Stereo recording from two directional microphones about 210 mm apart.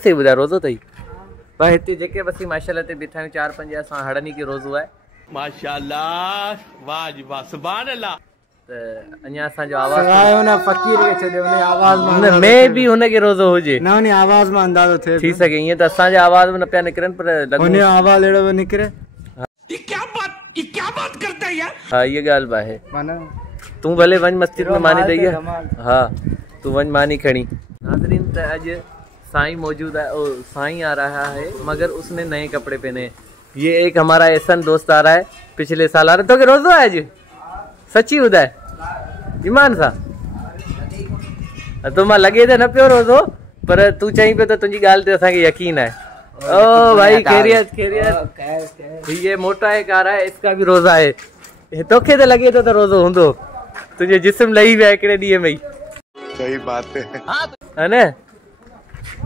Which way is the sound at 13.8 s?
55° left (ahead or behind).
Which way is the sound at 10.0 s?
35° right (ahead or behind).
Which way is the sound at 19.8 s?
Centre (ahead or behind).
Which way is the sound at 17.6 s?
55° left (ahead or behind).